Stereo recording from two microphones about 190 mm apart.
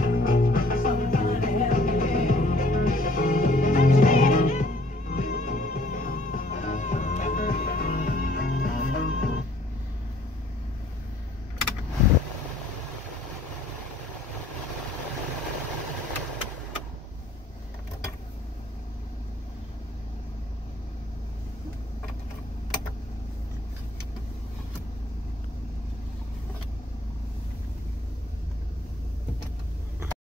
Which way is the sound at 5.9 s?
45° left (ahead or behind).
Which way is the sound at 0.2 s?
50° left (ahead or behind).